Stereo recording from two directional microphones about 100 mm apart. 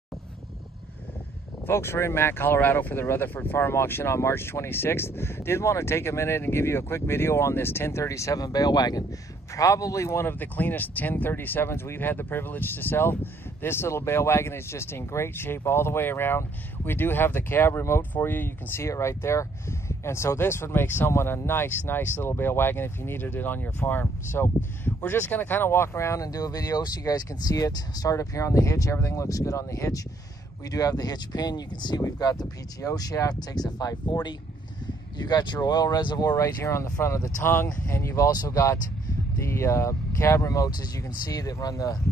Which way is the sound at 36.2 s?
30° left (ahead or behind).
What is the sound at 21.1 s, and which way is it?
Speech, 25° left (ahead or behind).